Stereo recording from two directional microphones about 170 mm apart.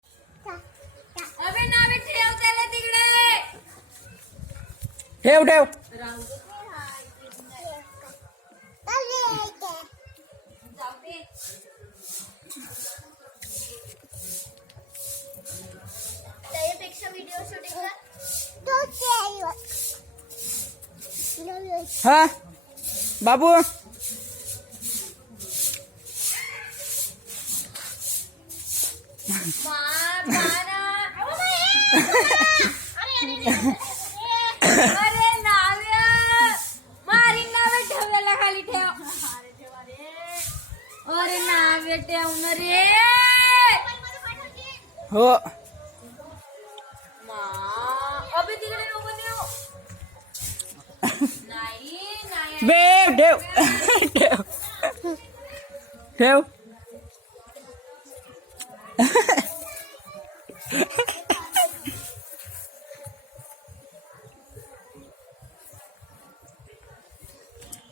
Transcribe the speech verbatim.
अबे नावे ठेव त्याला तिकडे. ठेव ठेव. त्यापेक्षा व्हिडिओ शूटिंग कर. हा बाबू अरे नाव्या मारी नावे ठेवायला खाली ठेव. अरे नावे ठेवणार रे. हो अबे तिकडे नको देऊ. नाही नाही बे ठेव ठेव ठेव.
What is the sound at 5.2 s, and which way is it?
Speech, 15° right (ahead or behind).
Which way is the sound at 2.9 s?
55° right (ahead or behind).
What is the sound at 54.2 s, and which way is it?
Cough, 25° right (ahead or behind).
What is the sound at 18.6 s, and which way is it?
Child singing, 15° right (ahead or behind).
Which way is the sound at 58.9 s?
20° right (ahead or behind).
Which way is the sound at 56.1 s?
15° right (ahead or behind).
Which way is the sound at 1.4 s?
60° right (ahead or behind).